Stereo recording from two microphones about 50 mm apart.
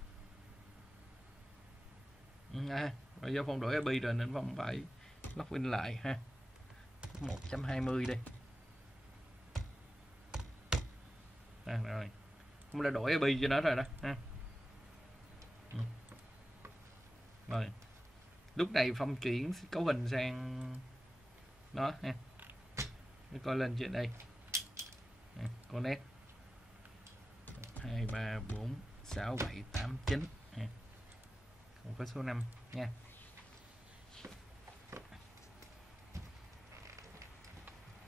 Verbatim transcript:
À, rồi do Phong đổi i pê rồi nên Phong phải login lại ha. một chấm hai mươi đi. À, rồi Phong đã đổi i pê cho nó rồi đó ha. Ừ. Rồi lúc này Phong chuyển cấu hình sang đó ha, coi lên trên đây à, connect hai ba bốn sáu bảy tám chín à, không có số năm nha.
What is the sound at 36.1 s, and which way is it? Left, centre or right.
Clip-clop, right.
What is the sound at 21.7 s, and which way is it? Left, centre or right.
Speech, centre.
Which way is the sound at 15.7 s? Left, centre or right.
Centre.